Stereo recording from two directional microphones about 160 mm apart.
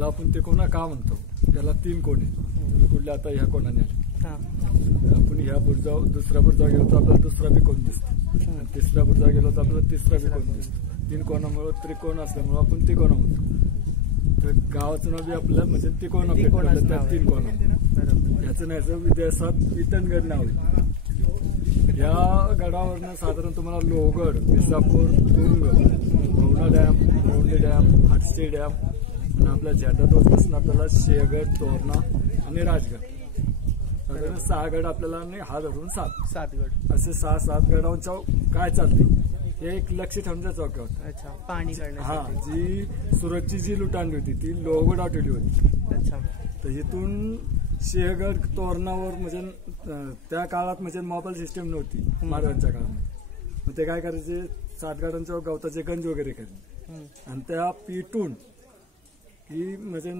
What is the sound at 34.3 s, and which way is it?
Speech, 10° right (ahead or behind).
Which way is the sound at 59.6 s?
15° right (ahead or behind).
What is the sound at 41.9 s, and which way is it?
Speech, 15° right (ahead or behind).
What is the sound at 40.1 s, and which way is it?
Speech, 10° right (ahead or behind).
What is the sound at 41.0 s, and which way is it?
Speech, 5° left (ahead or behind).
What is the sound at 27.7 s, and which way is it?
Speech, 10° right (ahead or behind).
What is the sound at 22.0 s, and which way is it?
Speech, 10° right (ahead or behind).